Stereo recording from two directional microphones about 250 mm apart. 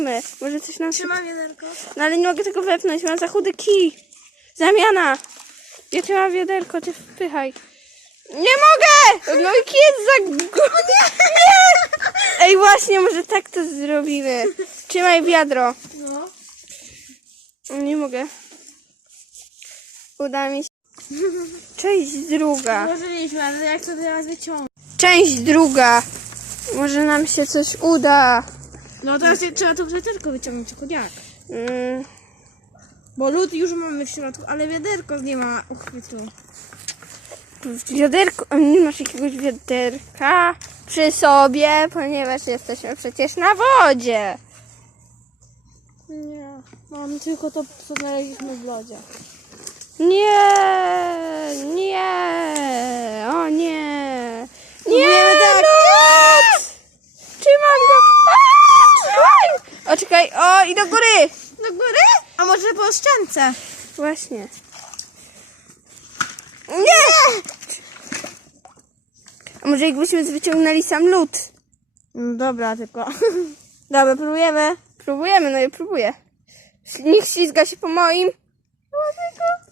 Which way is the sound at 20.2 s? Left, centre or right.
Centre.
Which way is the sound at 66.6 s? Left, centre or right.
Centre.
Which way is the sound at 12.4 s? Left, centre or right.
Centre.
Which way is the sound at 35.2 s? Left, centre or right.
Left.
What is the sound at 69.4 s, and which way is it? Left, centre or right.
Speech, centre.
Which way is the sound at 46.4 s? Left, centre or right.
Centre.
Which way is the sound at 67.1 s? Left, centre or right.
Centre.